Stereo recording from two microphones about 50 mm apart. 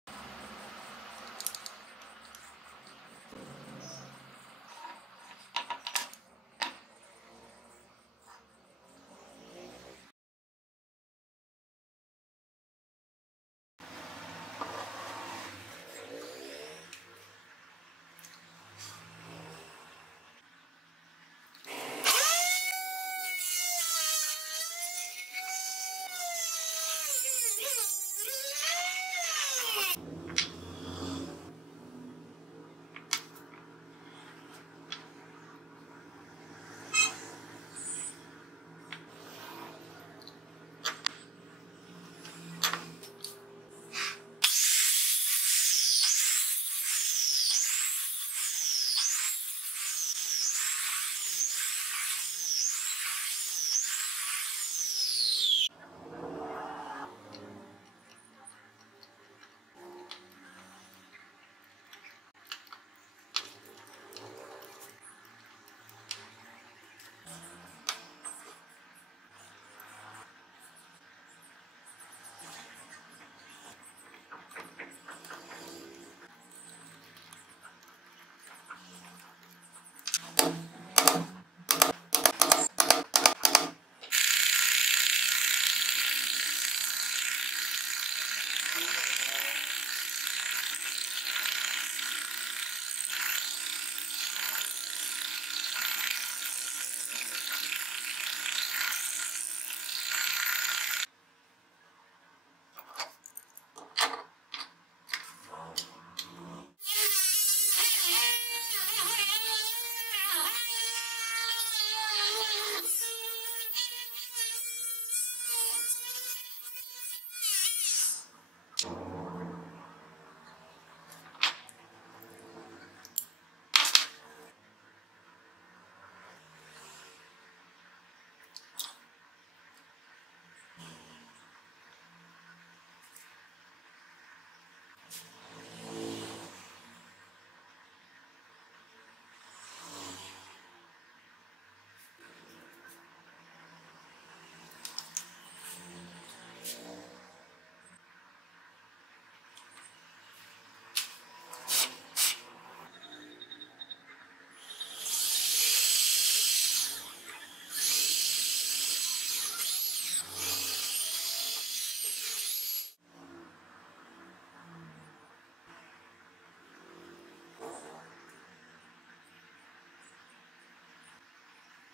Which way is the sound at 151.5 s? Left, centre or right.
Centre.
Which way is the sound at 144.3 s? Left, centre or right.
Centre.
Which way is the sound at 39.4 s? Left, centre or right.
Centre.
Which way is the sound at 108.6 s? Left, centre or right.
Centre.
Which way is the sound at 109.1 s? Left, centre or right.
Right.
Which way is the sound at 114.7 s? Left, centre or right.
Left.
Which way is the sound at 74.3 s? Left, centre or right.
Centre.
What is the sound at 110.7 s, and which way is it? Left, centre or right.
Cat, centre.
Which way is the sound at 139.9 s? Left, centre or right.
Centre.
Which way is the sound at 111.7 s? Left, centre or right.
Right.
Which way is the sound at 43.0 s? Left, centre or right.
Centre.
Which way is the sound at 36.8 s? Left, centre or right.
Centre.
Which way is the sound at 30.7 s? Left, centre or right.
Centre.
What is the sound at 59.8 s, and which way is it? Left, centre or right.
Music, centre.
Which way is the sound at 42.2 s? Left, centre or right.
Centre.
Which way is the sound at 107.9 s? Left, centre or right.
Right.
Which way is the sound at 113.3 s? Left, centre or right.
Right.